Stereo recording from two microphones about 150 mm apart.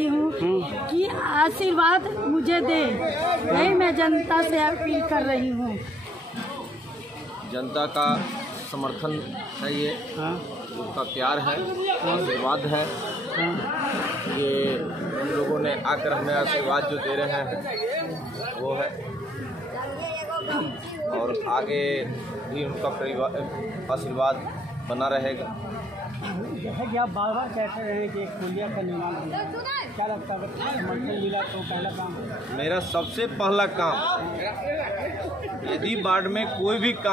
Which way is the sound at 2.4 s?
5° right (ahead or behind).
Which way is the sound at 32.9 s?
Centre (ahead or behind).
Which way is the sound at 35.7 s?
Centre (ahead or behind).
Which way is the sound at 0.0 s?
10° right (ahead or behind).